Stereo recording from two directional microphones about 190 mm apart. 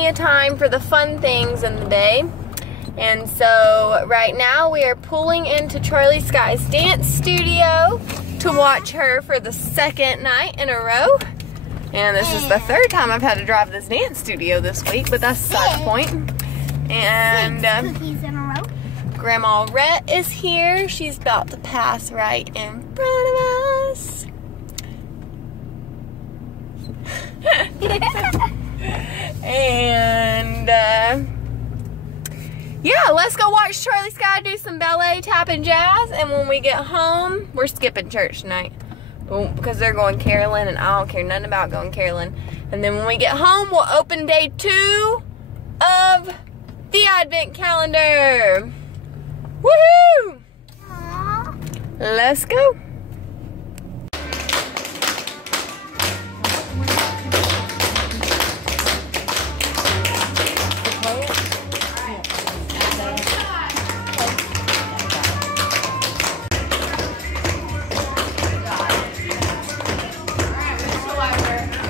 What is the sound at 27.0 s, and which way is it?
Gasp, 30° right (ahead or behind).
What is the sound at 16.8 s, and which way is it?
Speech, 15° right (ahead or behind).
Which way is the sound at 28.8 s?
30° right (ahead or behind).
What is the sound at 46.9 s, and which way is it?
A woman's voice, 25° right (ahead or behind).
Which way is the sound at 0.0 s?
20° right (ahead or behind).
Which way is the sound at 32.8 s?
15° right (ahead or behind).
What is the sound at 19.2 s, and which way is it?
Speech, 25° right (ahead or behind).